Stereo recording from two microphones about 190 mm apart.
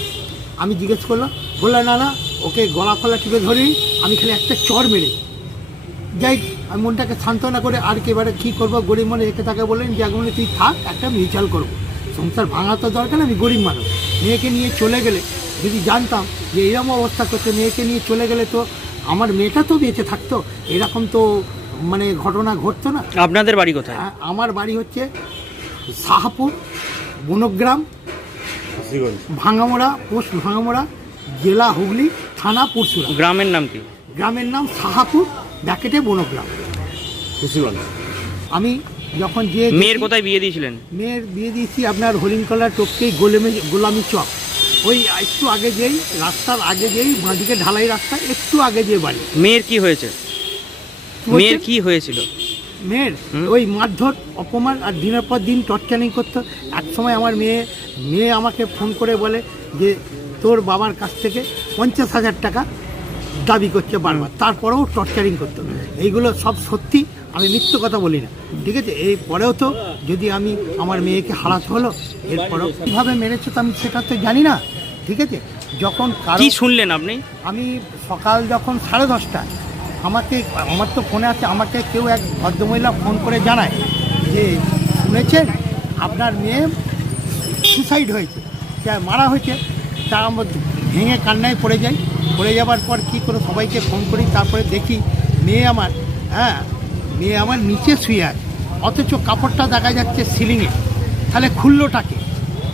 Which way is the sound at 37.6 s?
40° right (ahead or behind).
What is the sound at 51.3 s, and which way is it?
A man's voice, centre (ahead or behind).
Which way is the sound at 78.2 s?
15° right (ahead or behind).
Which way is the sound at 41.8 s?
10° right (ahead or behind).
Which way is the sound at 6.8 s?
15° right (ahead or behind).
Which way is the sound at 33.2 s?
Centre (ahead or behind).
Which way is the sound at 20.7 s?
10° right (ahead or behind).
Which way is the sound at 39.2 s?
15° right (ahead or behind).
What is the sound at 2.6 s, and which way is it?
Speech, 10° right (ahead or behind).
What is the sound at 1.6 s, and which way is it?
Speech, 20° right (ahead or behind).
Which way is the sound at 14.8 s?
5° right (ahead or behind).